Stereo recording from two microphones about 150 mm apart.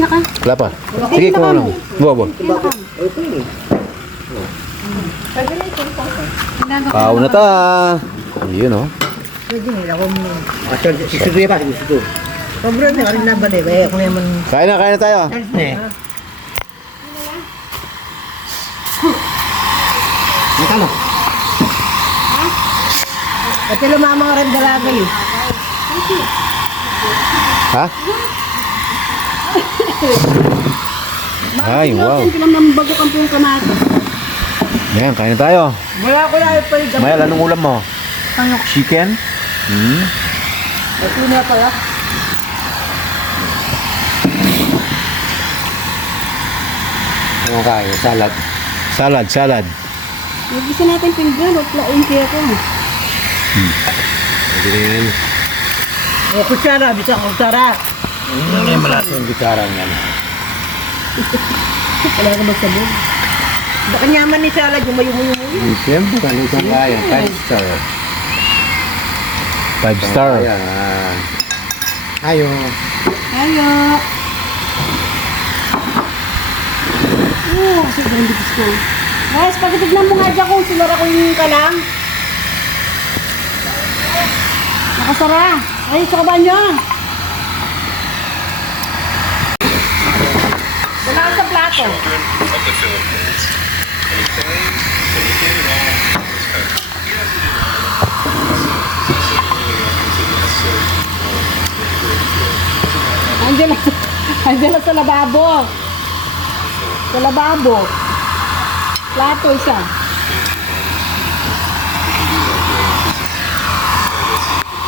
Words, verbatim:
Wala pa. Sige, kung ano. Buwa, buwa. Pao na ta. Yun, o. Kain na, kain na tayo. Ano? Pati lumamang rin dalaga yun. Ha? Ay, wow. Bago kang pong kamatis. Ayan, kain na tayo. Wala ko na ipaligaw. Mayal, anong ulam mo? Tangok. Chicken? Hmm. Ito na pala. Ano kayo? Salad. Salad, salad. Nag-isa natin pinggan, o plain kaya ko. Hmm. Ganyan. O, kutsara, bisa kutsara. Hindi hmm, malasa yung kutsara nga. Wala ka magsabog. Baka nyaman ni salad yung mayumuyo-muyo. Hmm, siyempre, kano isang kaya. Five star. Five star. Ayan. Ayo. Ayo. Oo, kasi ganyan dipis ko. Guys, pagkitignan mo nga dyan kung sinara ko yung kalang. Nakasara. Ay, sa kaba nyo. Wala ka sa plato. Andiyan lang, andiyan lang sa lababo. Sa lababo. Plato isa.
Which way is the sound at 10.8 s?
90° right.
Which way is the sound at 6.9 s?
15° right (ahead or behind).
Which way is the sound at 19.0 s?
15° right (ahead or behind).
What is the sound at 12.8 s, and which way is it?
Speech, 90° right.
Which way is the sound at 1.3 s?
5° right (ahead or behind).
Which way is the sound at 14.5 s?
60° right (ahead or behind).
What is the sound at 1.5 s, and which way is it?
Speech, 20° right (ahead or behind).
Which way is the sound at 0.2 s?
25° right (ahead or behind).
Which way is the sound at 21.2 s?
25° right (ahead or behind).